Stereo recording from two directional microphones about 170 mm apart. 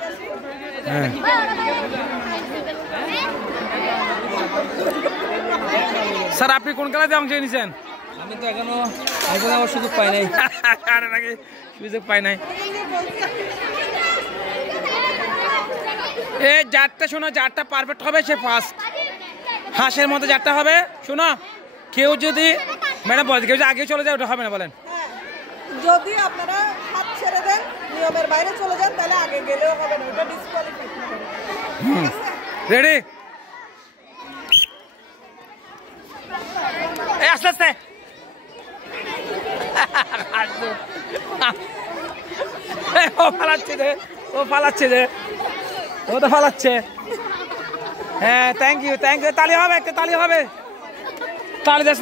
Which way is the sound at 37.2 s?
5° right (ahead or behind).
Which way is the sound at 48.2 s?
25° right (ahead or behind).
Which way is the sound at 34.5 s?
15° right (ahead or behind).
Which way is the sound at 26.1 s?
40° right (ahead or behind).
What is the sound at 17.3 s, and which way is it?
Speech, 30° right (ahead or behind).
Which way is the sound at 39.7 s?
5° right (ahead or behind).